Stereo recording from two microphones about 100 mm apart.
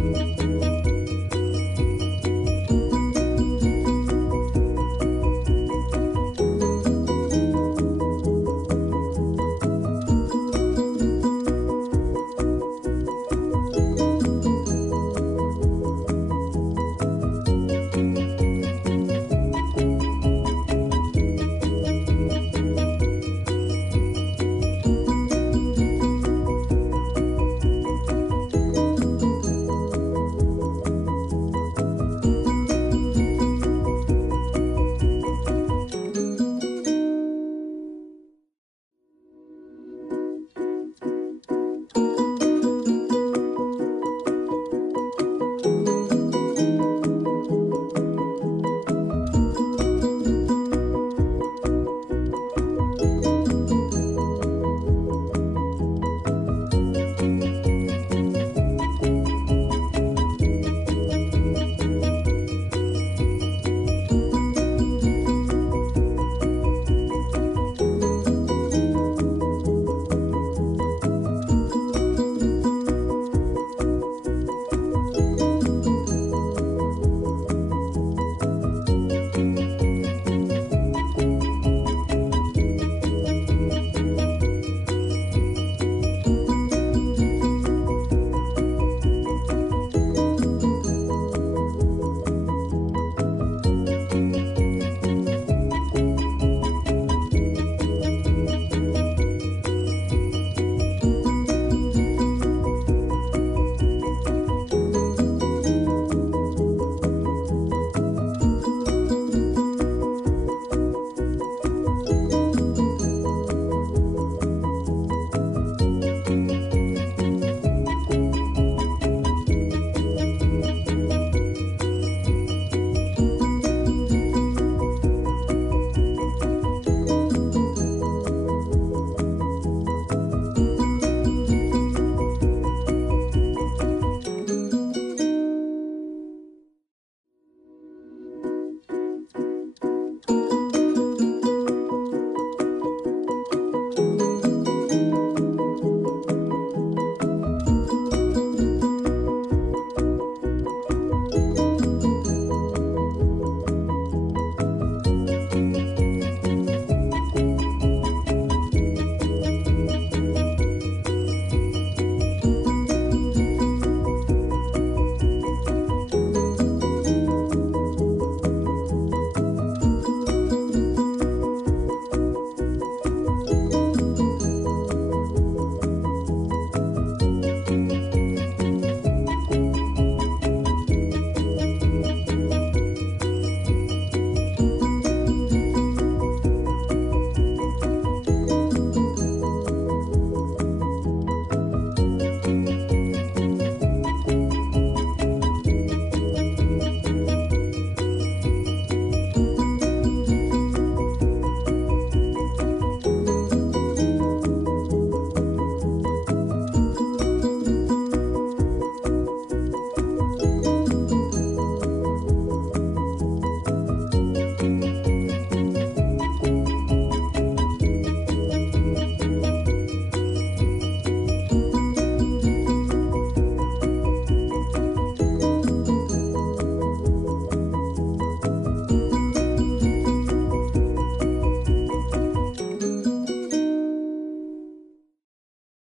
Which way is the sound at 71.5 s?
Centre (ahead or behind).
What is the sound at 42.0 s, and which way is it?
Music, 5° left (ahead or behind).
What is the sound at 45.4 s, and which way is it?
Music, 5° left (ahead or behind).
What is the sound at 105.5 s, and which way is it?
Music, centre (ahead or behind).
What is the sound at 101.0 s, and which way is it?
Music, 5° left (ahead or behind).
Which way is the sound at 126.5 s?
Centre (ahead or behind).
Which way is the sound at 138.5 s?
15° right (ahead or behind).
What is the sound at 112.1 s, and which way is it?
Music, centre (ahead or behind).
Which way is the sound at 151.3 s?
Centre (ahead or behind).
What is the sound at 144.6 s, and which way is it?
Music, centre (ahead or behind).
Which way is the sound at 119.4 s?
20° right (ahead or behind).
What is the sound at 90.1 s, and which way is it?
Music, centre (ahead or behind).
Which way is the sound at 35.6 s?
Centre (ahead or behind).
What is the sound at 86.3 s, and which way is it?
Music, centre (ahead or behind).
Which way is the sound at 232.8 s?
5° left (ahead or behind).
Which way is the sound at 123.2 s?
5° left (ahead or behind).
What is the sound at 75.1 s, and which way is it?
Music, centre (ahead or behind).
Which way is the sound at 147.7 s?
5° left (ahead or behind).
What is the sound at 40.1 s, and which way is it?
Music, 15° right (ahead or behind).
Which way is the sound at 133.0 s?
Centre (ahead or behind).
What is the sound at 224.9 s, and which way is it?
Music, centre (ahead or behind).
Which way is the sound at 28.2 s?
Centre (ahead or behind).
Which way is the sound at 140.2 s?
10° left (ahead or behind).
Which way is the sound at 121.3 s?
20° right (ahead or behind).